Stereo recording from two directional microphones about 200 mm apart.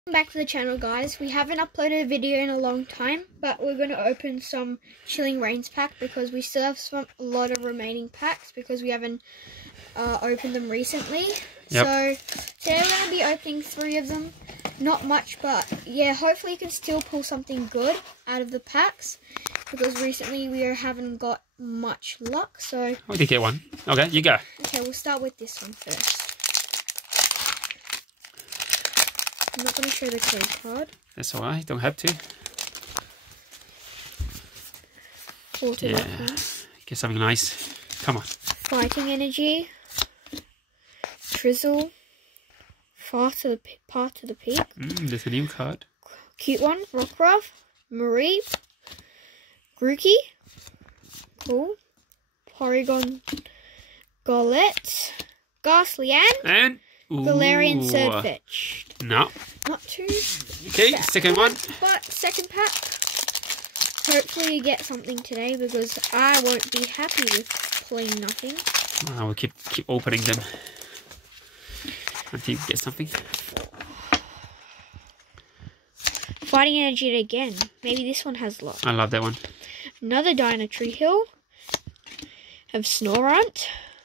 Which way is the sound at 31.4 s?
5° right (ahead or behind).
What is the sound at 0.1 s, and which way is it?
Speech, 45° right (ahead or behind).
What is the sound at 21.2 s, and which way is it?
Speech, 50° right (ahead or behind).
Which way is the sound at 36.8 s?
Centre (ahead or behind).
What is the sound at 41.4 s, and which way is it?
Speech, 45° right (ahead or behind).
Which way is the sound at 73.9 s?
35° right (ahead or behind).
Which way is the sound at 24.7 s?
45° right (ahead or behind).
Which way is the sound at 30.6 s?
45° right (ahead or behind).